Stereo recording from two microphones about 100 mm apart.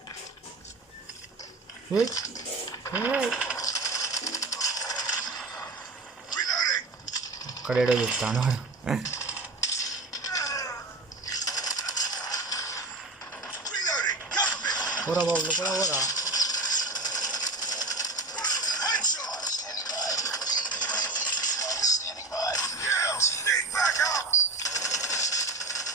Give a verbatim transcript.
เฮ้ยเฮ้ยఅక్కడేడో చెప్తాను పోరా బాబు లోపల పోరా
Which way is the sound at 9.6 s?
35° left (ahead or behind).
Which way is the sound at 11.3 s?
40° left (ahead or behind).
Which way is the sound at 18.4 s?
40° left (ahead or behind).